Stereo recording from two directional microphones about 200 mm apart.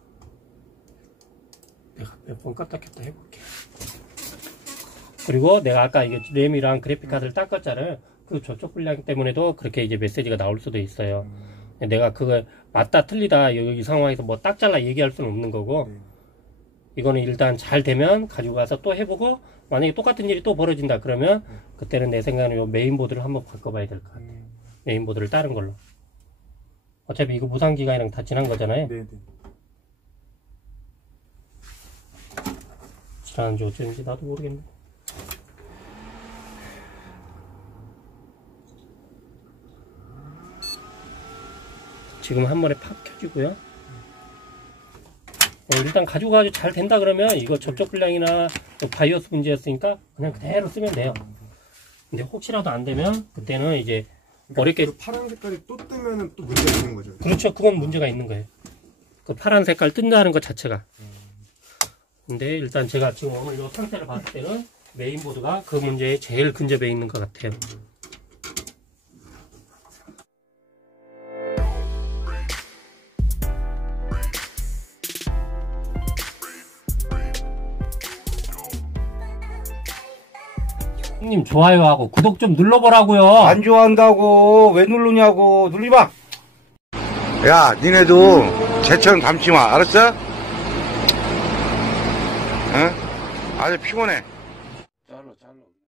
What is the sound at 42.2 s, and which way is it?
Speech, 60° left (ahead or behind).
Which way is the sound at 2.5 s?
50° left (ahead or behind).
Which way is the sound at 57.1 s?
50° left (ahead or behind).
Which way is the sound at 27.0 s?
50° left (ahead or behind).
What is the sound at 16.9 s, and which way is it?
Speech, 60° left (ahead or behind).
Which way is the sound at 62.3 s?
60° left (ahead or behind).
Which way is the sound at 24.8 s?
55° left (ahead or behind).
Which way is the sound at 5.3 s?
55° left (ahead or behind).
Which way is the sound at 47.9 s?
50° left (ahead or behind).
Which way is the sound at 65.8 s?
60° left (ahead or behind).